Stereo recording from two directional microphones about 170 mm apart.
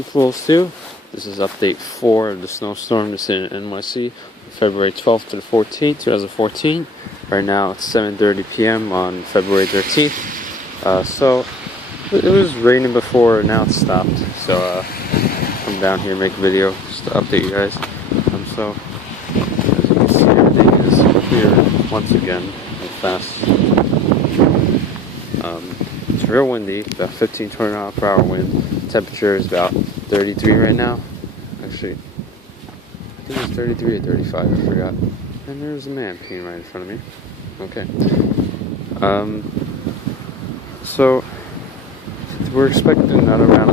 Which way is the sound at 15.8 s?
20° left (ahead or behind).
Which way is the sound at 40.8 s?
10° left (ahead or behind).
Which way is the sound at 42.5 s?
20° left (ahead or behind).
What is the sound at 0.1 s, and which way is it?
Speech, 20° left (ahead or behind).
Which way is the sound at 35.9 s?
20° left (ahead or behind).